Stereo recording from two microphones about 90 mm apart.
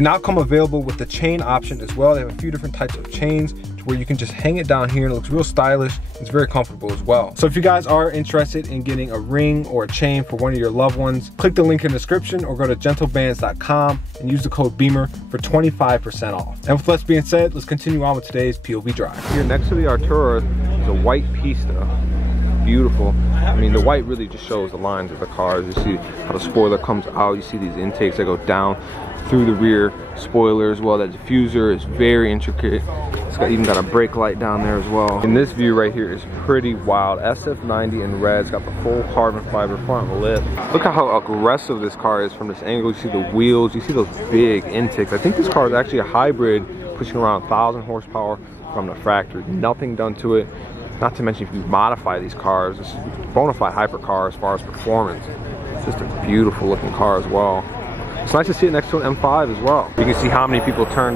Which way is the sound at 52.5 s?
25° left (ahead or behind).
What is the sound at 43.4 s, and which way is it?
Speech, 15° right (ahead or behind).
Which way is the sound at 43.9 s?
20° left (ahead or behind).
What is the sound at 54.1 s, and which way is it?
Speech, 20° left (ahead or behind).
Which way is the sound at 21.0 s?
20° right (ahead or behind).